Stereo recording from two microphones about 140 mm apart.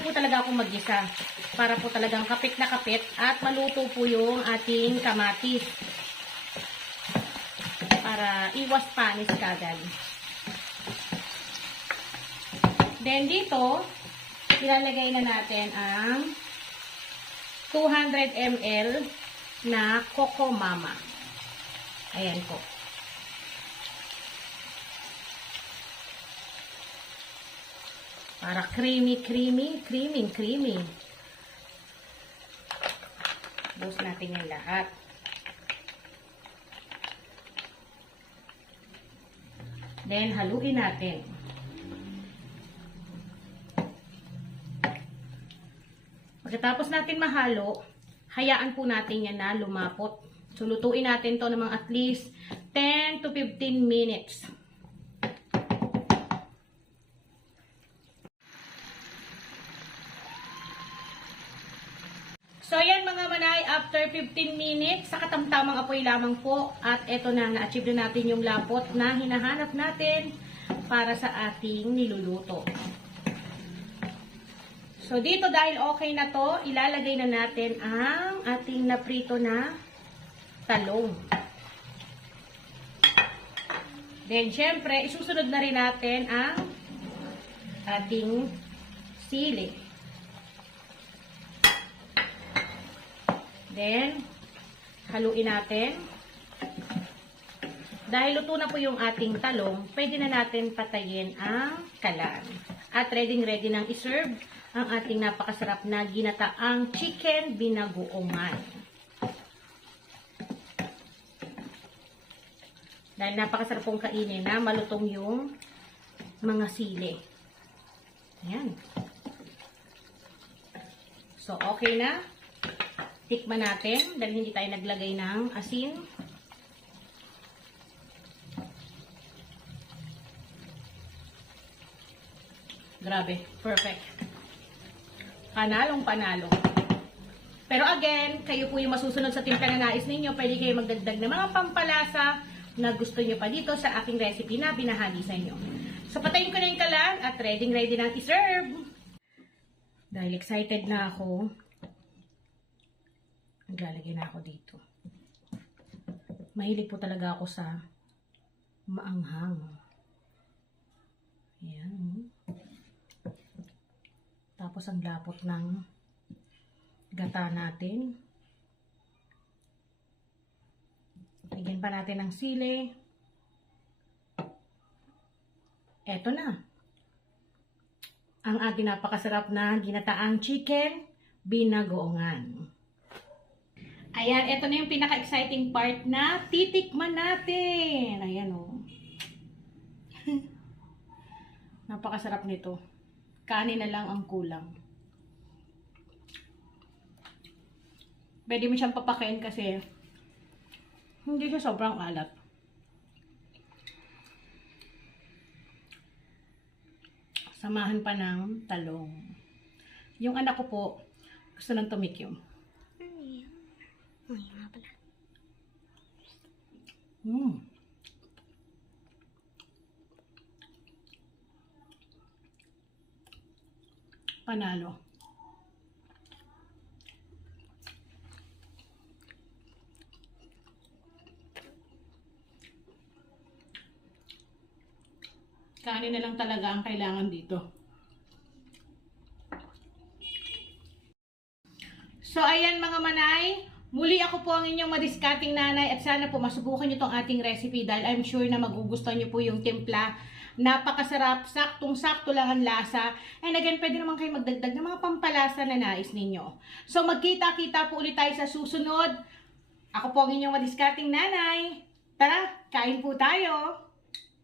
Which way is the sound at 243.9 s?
5° left (ahead or behind).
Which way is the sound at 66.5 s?
5° right (ahead or behind).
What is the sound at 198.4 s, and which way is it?
A woman's voice, 5° left (ahead or behind).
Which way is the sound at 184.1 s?
Centre (ahead or behind).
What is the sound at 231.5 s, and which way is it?
Tick-tock, 90° left.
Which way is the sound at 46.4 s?
Centre (ahead or behind).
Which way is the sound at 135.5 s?
5° left (ahead or behind).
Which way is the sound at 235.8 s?
Centre (ahead or behind).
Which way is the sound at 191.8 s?
5° left (ahead or behind).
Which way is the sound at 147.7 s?
10° left (ahead or behind).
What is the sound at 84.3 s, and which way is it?
A woman's voice, 5° right (ahead or behind).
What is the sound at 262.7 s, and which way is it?
A woman's voice, centre (ahead or behind).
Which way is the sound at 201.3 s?
10° left (ahead or behind).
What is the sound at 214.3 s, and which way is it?
Speech, 90° left.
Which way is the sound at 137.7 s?
Centre (ahead or behind).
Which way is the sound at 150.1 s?
15° left (ahead or behind).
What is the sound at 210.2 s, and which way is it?
A woman's voice, 10° left (ahead or behind).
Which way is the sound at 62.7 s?
Centre (ahead or behind).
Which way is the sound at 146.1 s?
Centre (ahead or behind).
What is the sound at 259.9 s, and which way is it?
A woman's voice, 5° left (ahead or behind).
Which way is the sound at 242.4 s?
Centre (ahead or behind).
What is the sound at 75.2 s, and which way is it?
A woman's voice, 5° right (ahead or behind).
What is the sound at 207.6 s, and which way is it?
A woman's voice, 10° left (ahead or behind).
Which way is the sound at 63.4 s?
5° right (ahead or behind).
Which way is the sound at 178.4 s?
15° left (ahead or behind).